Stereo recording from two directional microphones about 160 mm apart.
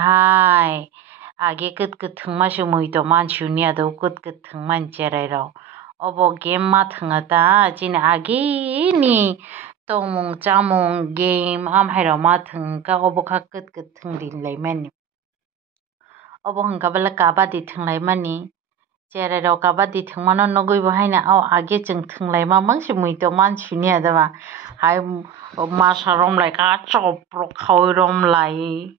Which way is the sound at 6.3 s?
10° right (ahead or behind).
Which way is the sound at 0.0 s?
15° right (ahead or behind).